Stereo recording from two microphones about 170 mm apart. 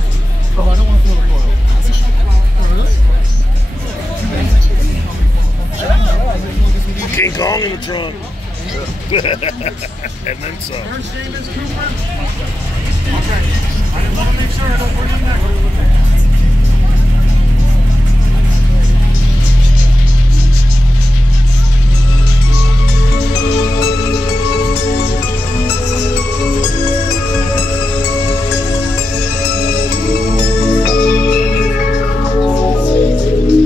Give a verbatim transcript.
Oh, I don't want to throw a coil. Oh, really? King Kong in the trunk. And then some. First name is Cooper. Okay. I just want to make sure I don't bring him back.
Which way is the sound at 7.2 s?
20° left (ahead or behind).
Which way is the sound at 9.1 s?
30° left (ahead or behind).